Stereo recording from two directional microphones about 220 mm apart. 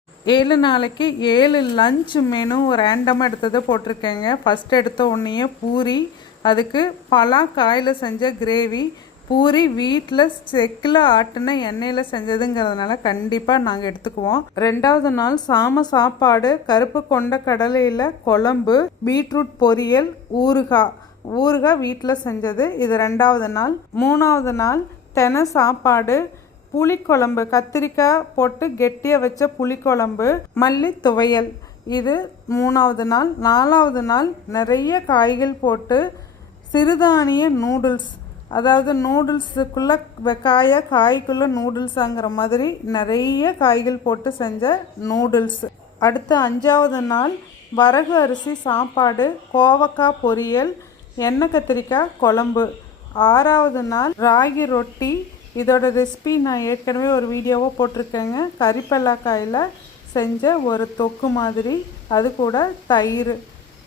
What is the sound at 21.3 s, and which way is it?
A woman's voice, 20° left (ahead or behind).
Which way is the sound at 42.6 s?
20° left (ahead or behind).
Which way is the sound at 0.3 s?
20° left (ahead or behind).